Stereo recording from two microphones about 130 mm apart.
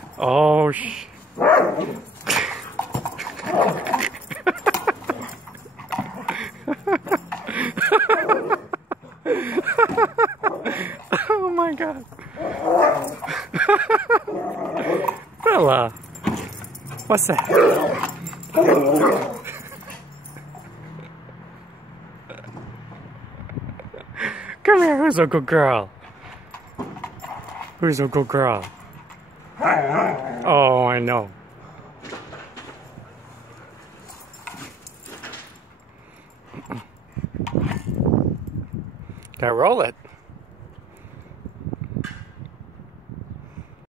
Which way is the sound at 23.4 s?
10° right (ahead or behind).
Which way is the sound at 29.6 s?
Centre (ahead or behind).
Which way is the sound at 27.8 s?
25° right (ahead or behind).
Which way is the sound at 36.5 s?
5° right (ahead or behind).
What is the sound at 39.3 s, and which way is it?
Speech, 30° right (ahead or behind).